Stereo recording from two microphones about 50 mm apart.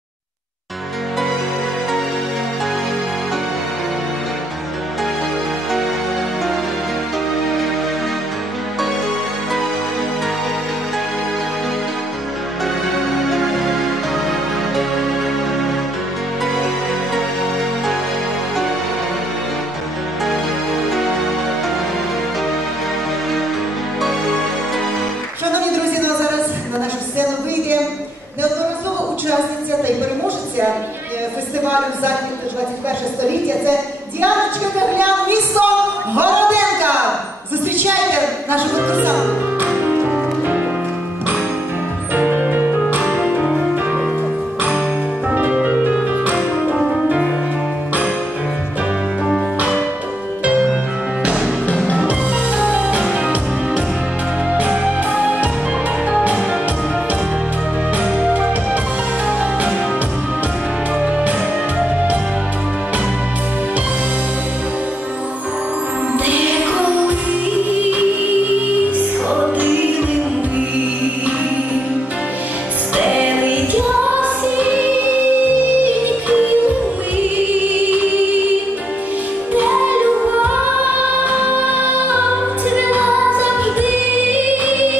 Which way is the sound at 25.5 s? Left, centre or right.
Right.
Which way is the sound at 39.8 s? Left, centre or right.
Right.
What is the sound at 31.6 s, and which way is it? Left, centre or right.
A woman's voice, right.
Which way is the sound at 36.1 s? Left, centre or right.
Right.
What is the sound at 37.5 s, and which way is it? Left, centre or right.
A woman's voice, right.